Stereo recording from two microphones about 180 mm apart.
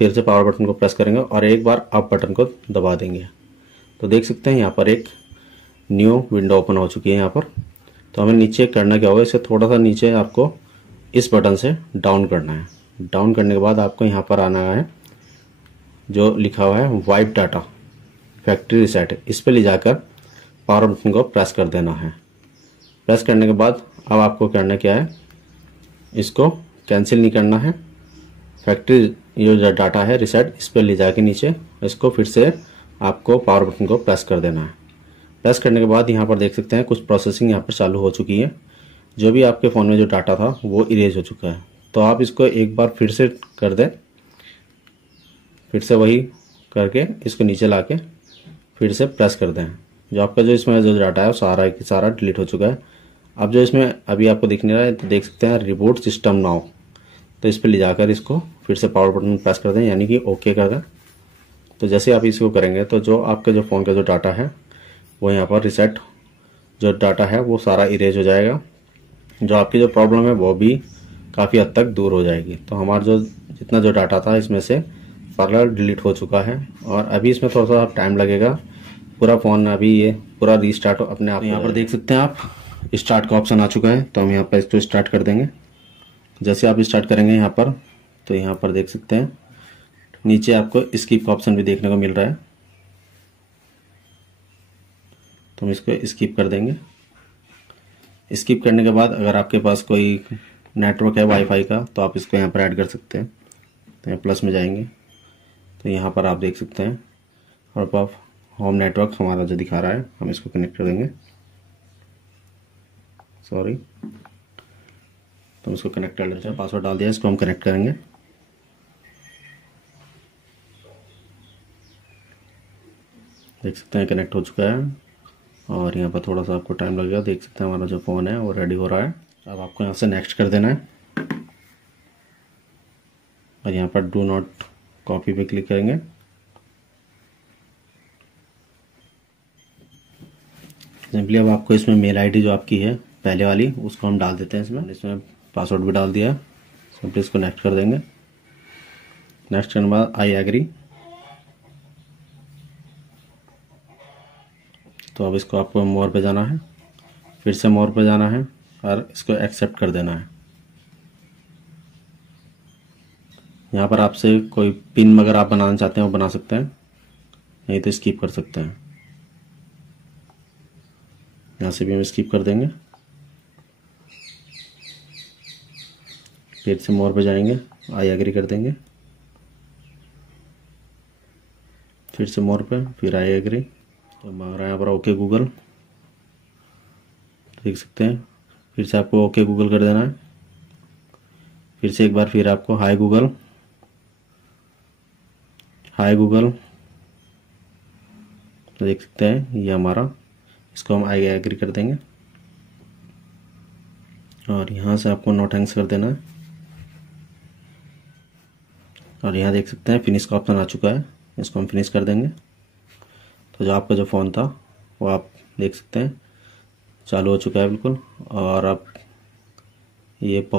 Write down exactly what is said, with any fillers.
फिर से power button को प्रेस करेंगे और एक बार अप बटन को दबा देंगे। तो देख सकते हैं यहाँ पर एक न्यू विंडो ओपन हो चुकी है यहाँ पर। तो हमें नीचे करना क्या होगा, इसे थोड़ा सा नीचे आपको इस बटन से डाउन करना है। डाउन करने के बाद आपको यहाँ पर आना है जो लिखा हुआ है वाइप डाटा फैक्ट्री रीसेट, इस पर ले जाकर पावर बटन को प्रेस कर देना है। प्रेस करने के बाद अब आपको करना क्या है, इसको कैंसिल नहीं करना है। फैक्ट्री ये जो डाटा है रीसेट, इस पर ले जाके नीचे इसको फिर से आपको पावर बटन को प्रेस कर देना है। प्रेस करने के बाद यहाँ पर देख सकते हैं कुछ प्रोसेसिंग यहाँ पर चालू हो चुकी है। जो भी आपके फ़ोन में जो डाटा था वो इरेज हो चुका है। तो आप इसको एक बार फिर से कर दें, फिर से वही करके इसको नीचे लाके फिर से प्रेस कर दें। जो आपका जो इसमें जो डाटा है वो सारा की सारा डिलीट हो चुका है। अब जो इसमें अभी आपको दिखने रहा है तो देख सकते हैं रिबूट सिस्टम नाउ, तो इस पर ले जाकर इसको फिर से पावर बटन प्रेस कर दें, यानी कि ओके कर दें। तो जैसे आप इसको करेंगे तो जो आपके जो फ़ोन का जो डाटा है वो यहाँ पर रिसेट जो डाटा है वो सारा इरेज हो जाएगा। जो आपकी जो प्रॉब्लम है वो भी काफ़ी हद तक दूर हो जाएगी। तो हमारा जो जितना जो डाटा था इसमें से सारा डिलीट हो चुका है। और अभी इसमें थोड़ा सा टाइम लगेगा, पूरा फ़ोन अभी ये पूरा रीस्टार्ट अपने आप। यहाँ पर देख सकते हैं आप स्टार्ट का ऑप्शन आ चुका है। तो हम यहाँ पर इसको स्टार्ट कर देंगे। जैसे आप स्टार्ट करेंगे यहाँ पर तो यहाँ पर देख सकते हैं नीचे आपको स्किप का ऑप्शन भी देखने को मिल रहा है। तो हम इसको स्किप कर देंगे। स्किप करने के बाद अगर आपके पास कोई नेटवर्क है वाईफाई का तो आप इसको यहाँ पर ऐड कर सकते हैं। तो यहाँ प्लस में जाएंगे तो यहाँ पर आप देख सकते हैं और आप होम नेटवर्क हमारा जो दिखा रहा है हम इसको कनेक्ट कर देंगे। सॉरी, तो हम इसको कनेक्ट कर लेते हैं। पासवर्ड डाल दिया, इसको हम कनेक्ट करेंगे। देख सकते हैं कनेक्ट हो चुका है और यहाँ पर थोड़ा सा आपको टाइम लगेगा। देख सकते हैं हमारा जो फ़ोन है वो रेडी हो रहा है। अब आपको यहाँ से नेक्स्ट कर देना है और यहाँ पर डू नॉट कॉपी पे क्लिक करेंगे। सिंपली अब आपको इसमें मेल आईडी जो आपकी है पहले वाली उसको हम डाल देते हैं इसमें। इसमें पासवर्ड भी डाल दिया है। सिंपली इसको नेक्स्ट कर देंगे। नेक्स्ट करने के बाद आई एग्री। तो अब इसको आपको मोर पे जाना है, फिर से मोर पे जाना है और इसको एक्सेप्ट कर देना है। यहाँ पर आपसे कोई पिन अगर आप बनाना चाहते हैं वो बना सकते हैं, नहीं तो स्किप कर सकते हैं। यहाँ से भी हम स्किप कर देंगे। फिर से मोर पे जाएंगे, आई एग्री कर देंगे। फिर से मोर पे, फिर आई एग्री। तो मांग रहा है यहाँ पर ओके गूगल, देख सकते हैं। फिर से आपको ओके गूगल कर देना है। फिर से एक बार फिर आपको हाय गूगल, हाय गूगल, तो देख सकते हैं ये हमारा, इसको हम आई एग्री कर देंगे और यहाँ से आपको नो थैंक्स कर देना है। और यहाँ देख सकते हैं फिनिश का ऑप्शन आ चुका है, इसको हम फिनिश कर देंगे। तो जो आपका जो फ़ोन था वो आप देख सकते हैं चालू हो चुका है बिल्कुल। और आप ये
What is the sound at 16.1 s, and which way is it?
Speech, 35° right (ahead or behind).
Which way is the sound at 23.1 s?
35° right (ahead or behind).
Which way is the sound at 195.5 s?
40° right (ahead or behind).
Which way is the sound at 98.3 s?
40° right (ahead or behind).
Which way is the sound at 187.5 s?
40° right (ahead or behind).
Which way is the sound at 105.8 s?
35° right (ahead or behind).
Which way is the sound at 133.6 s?
40° right (ahead or behind).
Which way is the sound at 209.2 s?
40° right (ahead or behind).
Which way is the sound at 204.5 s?
45° right (ahead or behind).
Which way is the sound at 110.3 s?
45° right (ahead or behind).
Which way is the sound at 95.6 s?
40° right (ahead or behind).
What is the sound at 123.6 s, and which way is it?
Speech, 40° right (ahead or behind).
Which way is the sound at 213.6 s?
35° right (ahead or behind).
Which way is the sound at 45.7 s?
35° right (ahead or behind).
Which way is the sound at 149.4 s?
35° right (ahead or behind).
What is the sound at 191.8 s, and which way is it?
Speech, 40° right (ahead or behind).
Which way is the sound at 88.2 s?
40° right (ahead or behind).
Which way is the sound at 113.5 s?
50° right (ahead or behind).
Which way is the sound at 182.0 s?
40° right (ahead or behind).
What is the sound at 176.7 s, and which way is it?
Speech, 40° right (ahead or behind).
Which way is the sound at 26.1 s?
35° right (ahead or behind).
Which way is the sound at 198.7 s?
40° right (ahead or behind).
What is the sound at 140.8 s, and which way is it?
Speech, 40° right (ahead or behind).